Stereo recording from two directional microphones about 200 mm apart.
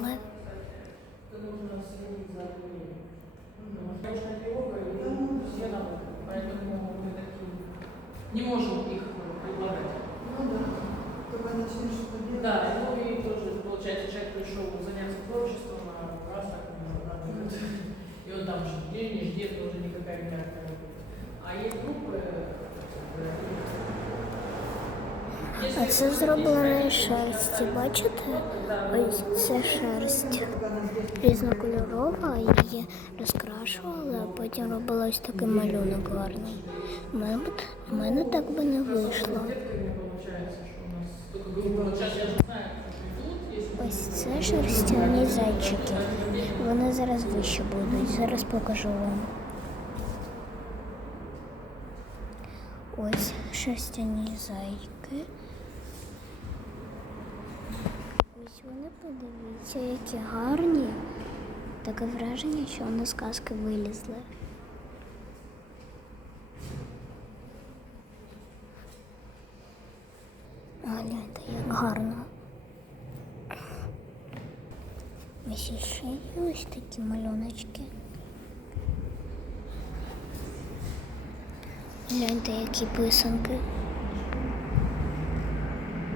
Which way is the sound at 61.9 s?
5° right (ahead or behind).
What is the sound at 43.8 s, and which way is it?
A woman's voice, 5° right (ahead or behind).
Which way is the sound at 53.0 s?
Centre (ahead or behind).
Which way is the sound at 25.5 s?
15° left (ahead or behind).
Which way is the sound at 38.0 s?
10° left (ahead or behind).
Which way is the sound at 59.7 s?
5° right (ahead or behind).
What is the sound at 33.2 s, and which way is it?
Speech, 10° left (ahead or behind).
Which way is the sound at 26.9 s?
25° left (ahead or behind).